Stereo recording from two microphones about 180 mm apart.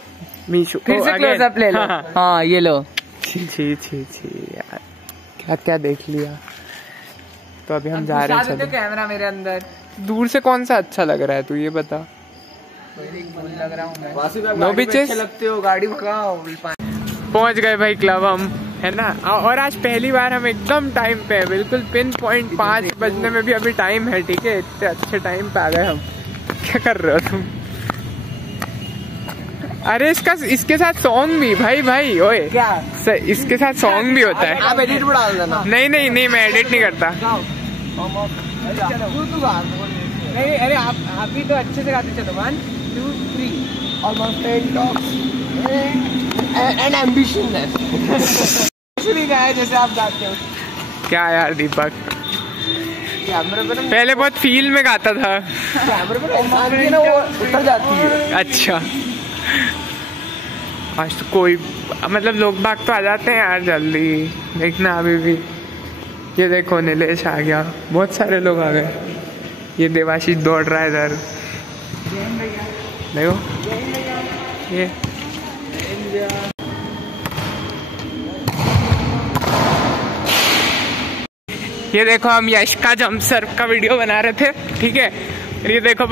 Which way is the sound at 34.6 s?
25° right (ahead or behind).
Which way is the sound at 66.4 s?
20° right (ahead or behind).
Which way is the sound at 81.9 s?
10° right (ahead or behind).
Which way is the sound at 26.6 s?
Centre (ahead or behind).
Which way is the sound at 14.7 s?
Centre (ahead or behind).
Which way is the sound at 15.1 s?
20° left (ahead or behind).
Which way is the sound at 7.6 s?
15° left (ahead or behind).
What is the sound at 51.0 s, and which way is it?
Speech, 10° right (ahead or behind).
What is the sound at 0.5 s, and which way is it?
Speech, 15° right (ahead or behind).